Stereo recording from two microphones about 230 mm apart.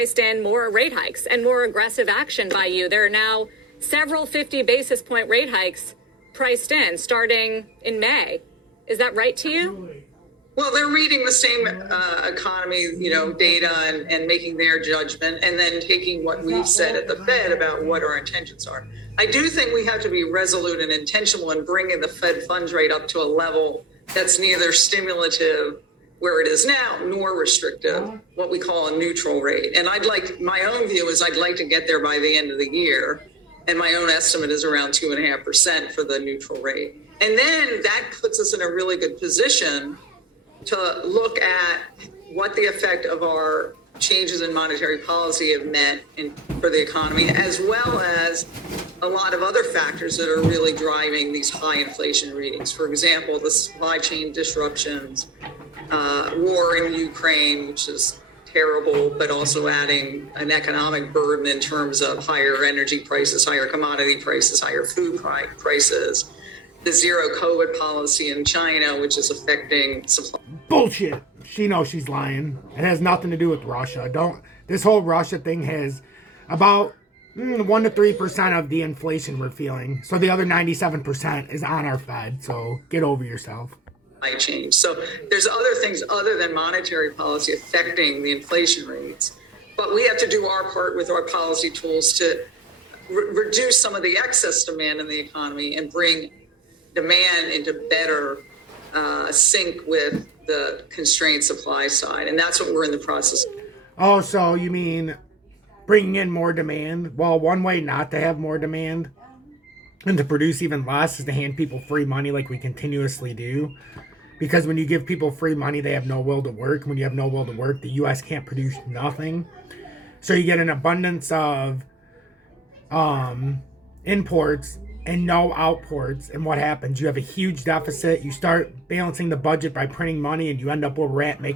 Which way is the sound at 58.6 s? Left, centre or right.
Right.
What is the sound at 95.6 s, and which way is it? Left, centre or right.
Speech, centre.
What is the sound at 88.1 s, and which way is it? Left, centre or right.
Speech, centre.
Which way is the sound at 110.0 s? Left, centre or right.
Centre.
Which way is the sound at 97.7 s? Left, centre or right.
Right.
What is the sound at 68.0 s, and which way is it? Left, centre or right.
Speech, centre.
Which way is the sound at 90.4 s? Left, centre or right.
Right.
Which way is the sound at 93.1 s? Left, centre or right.
Right.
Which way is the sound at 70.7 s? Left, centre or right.
Centre.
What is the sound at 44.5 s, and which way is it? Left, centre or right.
A man's voice, right.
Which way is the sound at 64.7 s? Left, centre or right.
Right.